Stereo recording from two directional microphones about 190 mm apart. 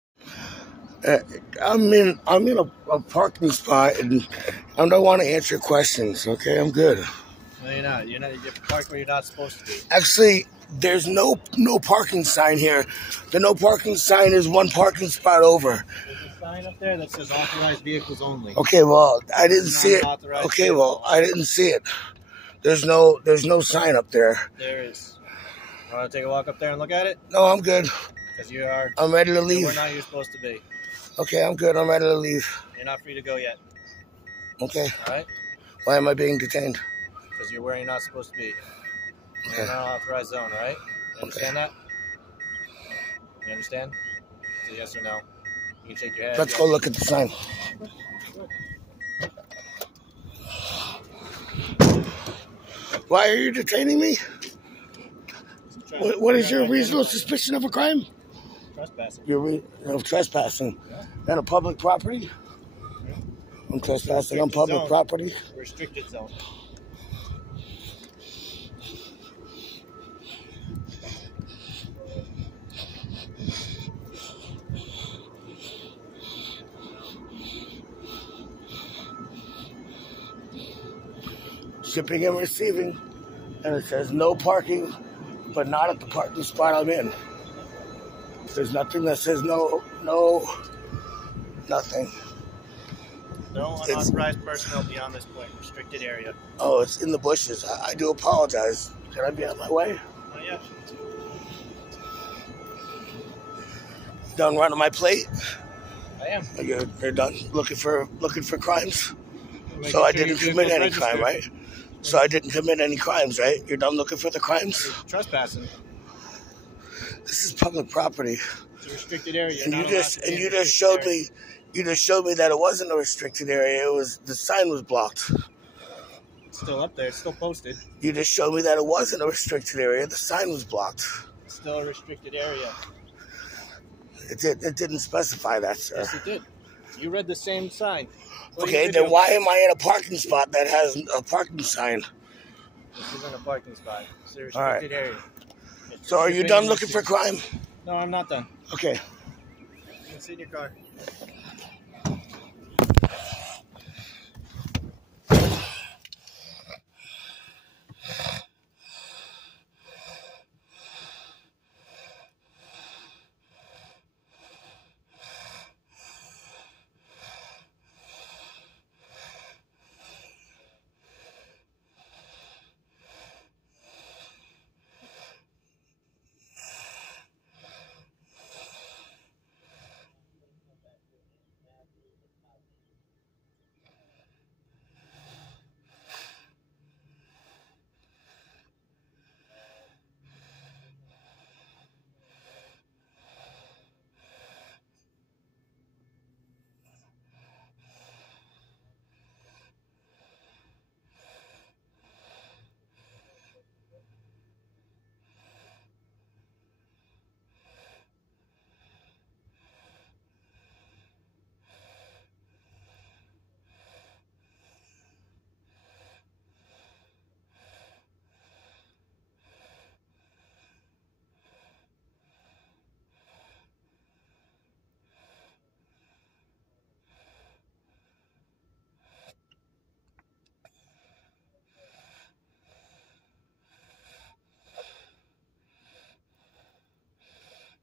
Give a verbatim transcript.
Uh, I'm in I'm in a, a parking spot, and I don't want to answer questions, okay? I'm good. No, you're not. You're not. You're parked where you're not supposed to be. Actually, there's no no parking sign here. The no parking sign is one parking spot over. There's a sign up there that says authorized vehicles only. Okay, well, I didn't see it. Okay, well, I didn't see it. There's no there's no sign up there. There is. You want to take a walk up there and look at it? No, I'm good. Because you are. I'm ready to leave. We're not you're supposed to be. Okay, I'm good. I'm ready to leave. You're not free to go yet. Okay. All right. Why am I being detained? Because you're where you're not supposed to be. Okay. You're not authorized zone, all right? You understand okay. that? You understand? So yes or no? You can shake your head. Let's go look at the sign. Why are you detaining me? What, what is your reasonable suspicion of a crime? Trespassing. You're re of trespassing. Yeah. And a public property? Yeah. I'm trespassing on public zone. property. Restricted zone. Shipping and receiving. And it says no parking, but not at the parking spot I'm in. There's nothing that says no, no, nothing. No unauthorized it's, personnel beyond this point. Restricted area. Oh, it's in the bushes. I, I do apologize. Can I be on my way? Oh, yeah. Done running my plate? I am. You're, you're done looking for looking for crimes? So sure I didn't commit any registered. crime, right? So I didn't commit any crimes, right? You're done looking for the crimes? You're trespassing. This is public property. It's a restricted area. And you just and you just showed area. me, you just showed me that it wasn't a restricted area. It was the sign was blocked. It's still up there. It's still posted. You just showed me that it wasn't a restricted area. The sign was blocked. It's still a restricted area. It did. It didn't specify that, sir. Yes, it did. You read the same sign. What okay, then why am I in a parking spot that has a parking sign? This isn't a parking spot. It's a restricted All right. area. So are you done looking for crime? No, I'm not done. Okay. You can sit in your car.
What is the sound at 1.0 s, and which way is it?
Speech, 5° left (ahead or behind).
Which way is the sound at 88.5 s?
25° left (ahead or behind).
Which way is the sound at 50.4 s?
30° left (ahead or behind).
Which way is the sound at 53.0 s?
Centre (ahead or behind).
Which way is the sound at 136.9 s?
25° left (ahead or behind).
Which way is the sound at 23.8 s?
20° left (ahead or behind).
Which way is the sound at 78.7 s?
30° left (ahead or behind).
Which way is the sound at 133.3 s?
20° left (ahead or behind).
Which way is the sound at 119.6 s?
15° left (ahead or behind).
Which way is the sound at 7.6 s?
65° left (ahead or behind).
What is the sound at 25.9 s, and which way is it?
Speech, 30° left (ahead or behind).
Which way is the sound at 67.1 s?
35° left (ahead or behind).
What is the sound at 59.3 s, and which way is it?
Speech, 30° left (ahead or behind).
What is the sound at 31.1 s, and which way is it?
Speech, 5° right (ahead or behind).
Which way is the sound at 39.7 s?
20° left (ahead or behind).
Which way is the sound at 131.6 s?
30° left (ahead or behind).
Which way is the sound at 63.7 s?
35° left (ahead or behind).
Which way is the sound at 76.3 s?
30° left (ahead or behind).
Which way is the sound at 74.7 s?
30° left (ahead or behind).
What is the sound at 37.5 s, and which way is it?
Speech, 30° left (ahead or behind).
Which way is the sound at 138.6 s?
5° right (ahead or behind).